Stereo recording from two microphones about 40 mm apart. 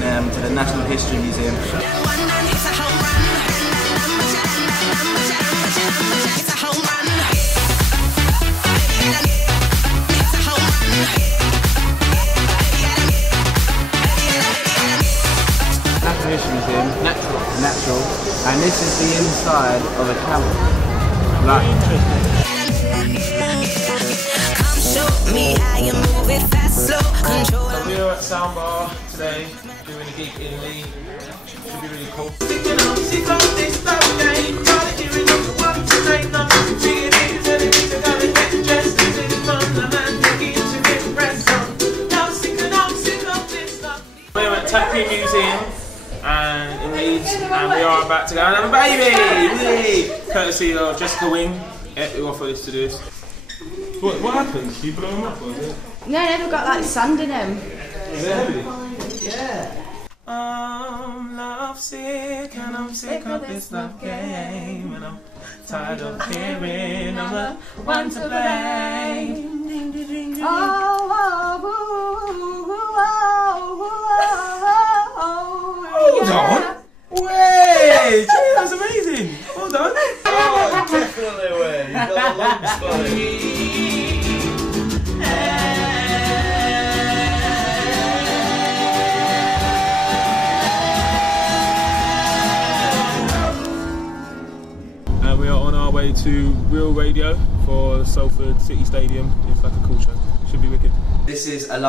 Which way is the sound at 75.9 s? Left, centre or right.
Left.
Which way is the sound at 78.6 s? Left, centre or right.
Left.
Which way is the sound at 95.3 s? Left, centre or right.
Left.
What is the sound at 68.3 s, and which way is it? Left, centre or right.
A capella, left.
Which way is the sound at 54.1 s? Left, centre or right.
Centre.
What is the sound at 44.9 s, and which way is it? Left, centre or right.
Speech, centre.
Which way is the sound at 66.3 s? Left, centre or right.
Left.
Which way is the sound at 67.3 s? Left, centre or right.
Left.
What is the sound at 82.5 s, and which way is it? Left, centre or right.
Speech, centre.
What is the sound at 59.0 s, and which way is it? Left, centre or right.
Mouse, left.